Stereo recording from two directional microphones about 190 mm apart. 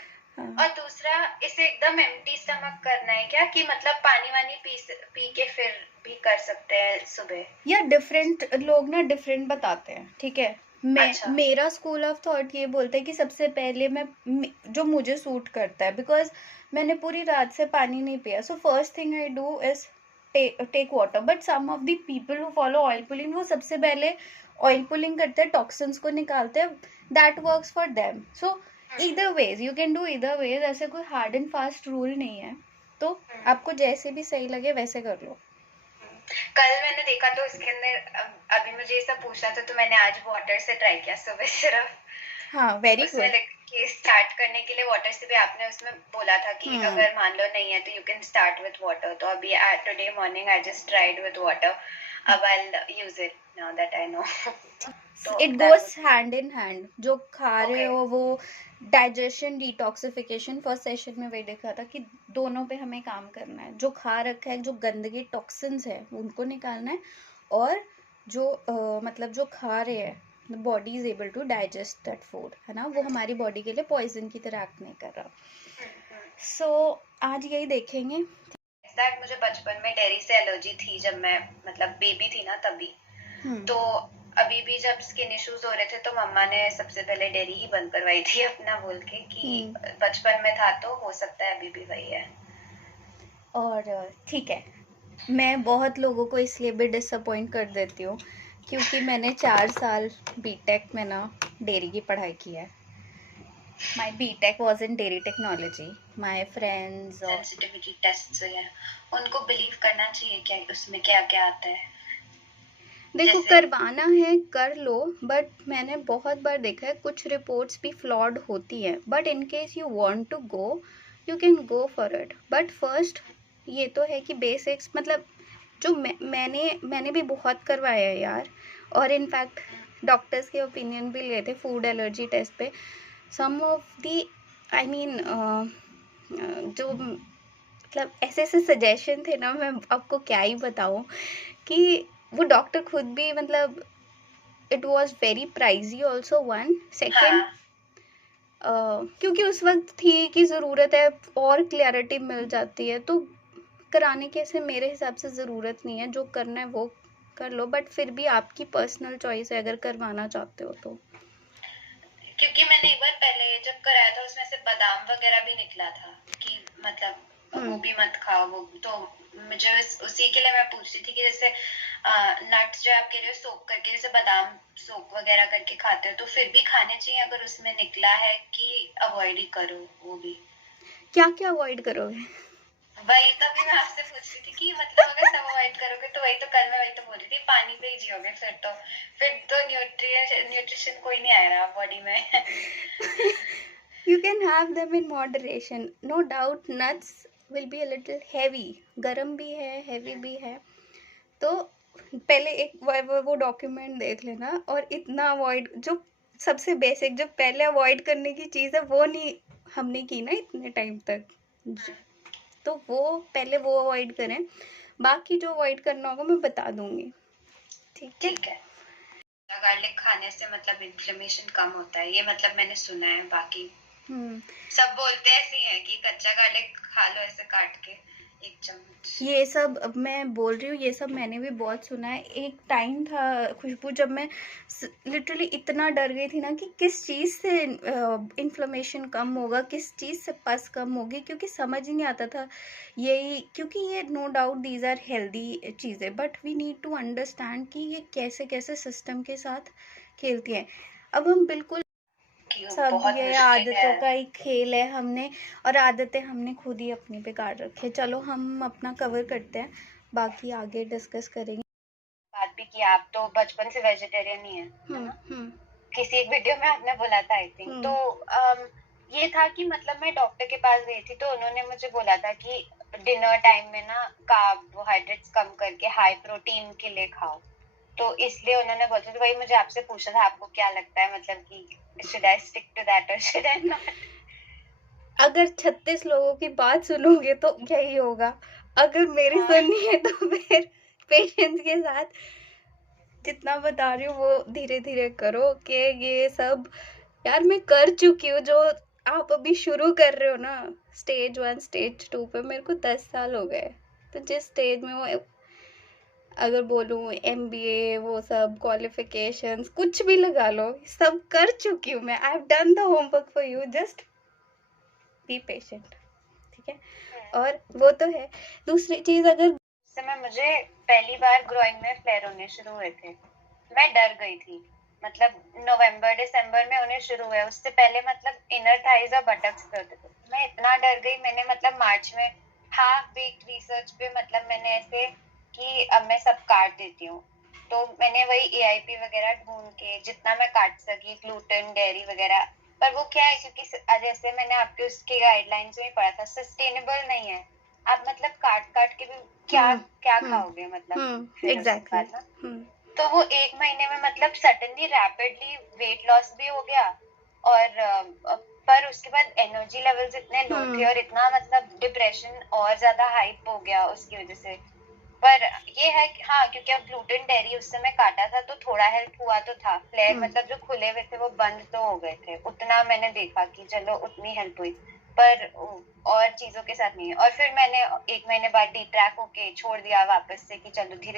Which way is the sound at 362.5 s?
10° left (ahead or behind).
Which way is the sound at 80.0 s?
10° left (ahead or behind).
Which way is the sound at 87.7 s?
50° left (ahead or behind).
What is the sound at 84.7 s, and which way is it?
A woman's voice, 10° left (ahead or behind).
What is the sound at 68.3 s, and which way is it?
A woman's voice, 15° right (ahead or behind).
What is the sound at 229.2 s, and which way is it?
A woman's voice, 15° right (ahead or behind).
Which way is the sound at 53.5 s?
55° left (ahead or behind).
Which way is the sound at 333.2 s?
15° left (ahead or behind).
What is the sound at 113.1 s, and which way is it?
A woman's voice, 25° right (ahead or behind).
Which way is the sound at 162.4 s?
25° right (ahead or behind).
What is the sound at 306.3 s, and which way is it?
Speech, 25° right (ahead or behind).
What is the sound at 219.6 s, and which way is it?
A woman's voice, 40° left (ahead or behind).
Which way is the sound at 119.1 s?
20° right (ahead or behind).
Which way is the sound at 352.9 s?
10° left (ahead or behind).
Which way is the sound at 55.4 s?
10° right (ahead or behind).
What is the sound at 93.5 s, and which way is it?
Speech, 15° right (ahead or behind).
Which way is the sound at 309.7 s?
25° right (ahead or behind).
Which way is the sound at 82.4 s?
50° left (ahead or behind).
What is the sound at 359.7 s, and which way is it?
A woman's voice, 10° left (ahead or behind).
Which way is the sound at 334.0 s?
15° left (ahead or behind).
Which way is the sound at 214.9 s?
20° right (ahead or behind).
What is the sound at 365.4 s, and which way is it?
A woman's voice, 10° left (ahead or behind).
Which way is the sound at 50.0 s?
50° left (ahead or behind).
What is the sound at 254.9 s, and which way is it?
A woman's voice, 15° right (ahead or behind).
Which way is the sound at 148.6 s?
25° right (ahead or behind).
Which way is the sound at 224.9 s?
40° left (ahead or behind).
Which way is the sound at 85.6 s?
50° left (ahead or behind).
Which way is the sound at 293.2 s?
15° right (ahead or behind).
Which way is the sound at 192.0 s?
20° right (ahead or behind).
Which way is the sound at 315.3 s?
15° right (ahead or behind).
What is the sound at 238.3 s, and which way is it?
A woman's voice, 15° right (ahead or behind).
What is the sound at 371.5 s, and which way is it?
A woman's voice, 10° left (ahead or behind).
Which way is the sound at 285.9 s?
25° right (ahead or behind).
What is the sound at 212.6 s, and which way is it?
A woman's voice, 20° right (ahead or behind).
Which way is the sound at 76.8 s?
10° right (ahead or behind).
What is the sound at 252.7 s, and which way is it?
A woman's voice, 10° right (ahead or behind).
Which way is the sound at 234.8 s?
10° right (ahead or behind).